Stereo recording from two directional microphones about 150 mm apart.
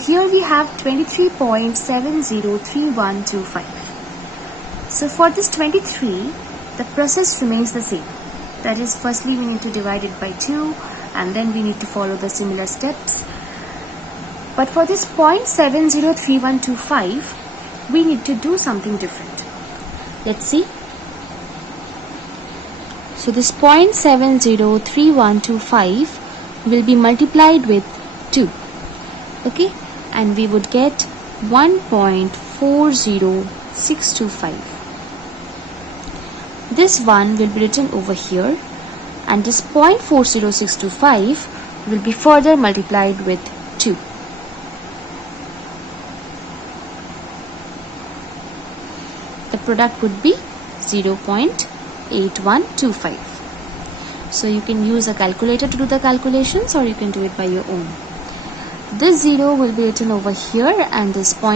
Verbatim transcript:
Here we have twenty-three point seven zero three one two five. So for this twenty-three, the process remains the same. That is, firstly we need to divide it by two and then we need to follow the similar steps. But for this zero point seven zero three one two five, we need to do something different. Let's see. So this zero point seven zero three one two five will be multiplied with two. Okay, and we would get one point four zero six two five. This one will be written over here, and this zero point four zero six two five will be further multiplied with two. The product would be zero point eight one two five. So you can use a calculator to do the calculations, or you can do it by your own. This zero will be written over here, and this point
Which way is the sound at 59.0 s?
25° right (ahead or behind).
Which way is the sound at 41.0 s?
30° right (ahead or behind).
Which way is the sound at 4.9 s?
15° right (ahead or behind).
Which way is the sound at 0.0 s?
20° right (ahead or behind).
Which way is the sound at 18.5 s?
10° right (ahead or behind).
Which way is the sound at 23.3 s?
40° right (ahead or behind).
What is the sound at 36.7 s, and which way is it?
Speech, 40° right (ahead or behind).